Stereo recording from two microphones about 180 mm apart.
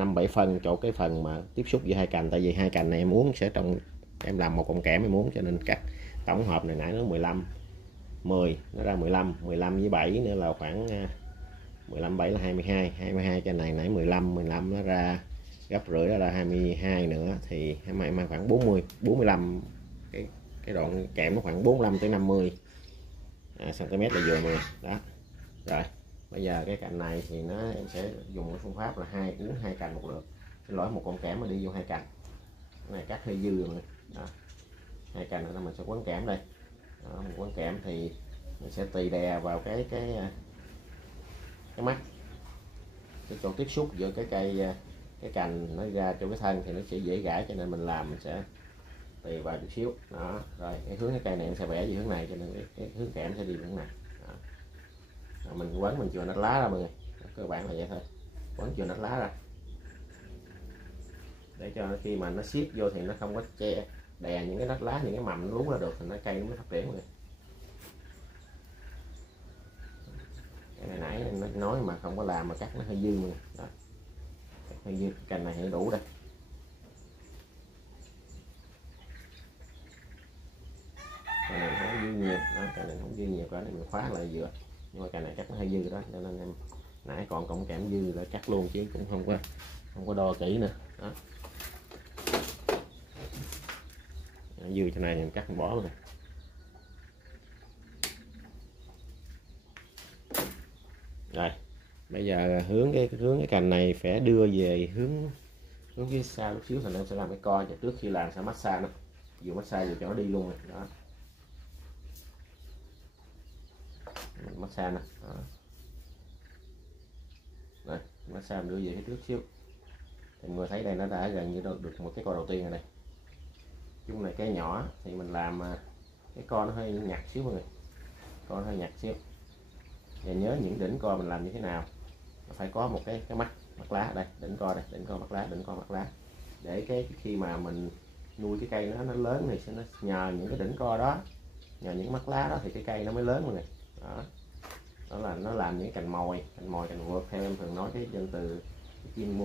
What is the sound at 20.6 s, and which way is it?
Speech, 65° right (ahead or behind).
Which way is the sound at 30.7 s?
20° right (ahead or behind).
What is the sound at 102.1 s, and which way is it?
Speech, 60° right (ahead or behind).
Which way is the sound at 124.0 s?
20° right (ahead or behind).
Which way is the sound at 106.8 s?
20° right (ahead or behind).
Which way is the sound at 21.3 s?
45° right (ahead or behind).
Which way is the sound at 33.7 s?
20° right (ahead or behind).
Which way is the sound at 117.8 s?
20° right (ahead or behind).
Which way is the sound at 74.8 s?
20° right (ahead or behind).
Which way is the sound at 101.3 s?
30° right (ahead or behind).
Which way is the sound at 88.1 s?
25° right (ahead or behind).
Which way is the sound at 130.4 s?
20° right (ahead or behind).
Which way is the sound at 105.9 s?
40° right (ahead or behind).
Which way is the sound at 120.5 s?
20° right (ahead or behind).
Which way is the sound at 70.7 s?
20° right (ahead or behind).